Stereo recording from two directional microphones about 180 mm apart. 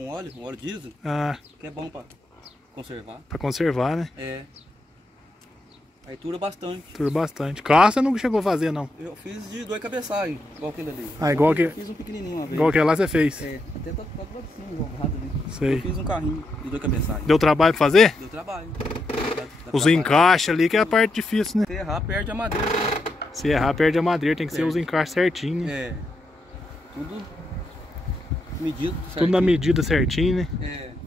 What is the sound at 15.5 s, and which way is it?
Speech, 5° right (ahead or behind).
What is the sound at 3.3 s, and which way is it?
Speech, centre (ahead or behind).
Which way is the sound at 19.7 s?
5° left (ahead or behind).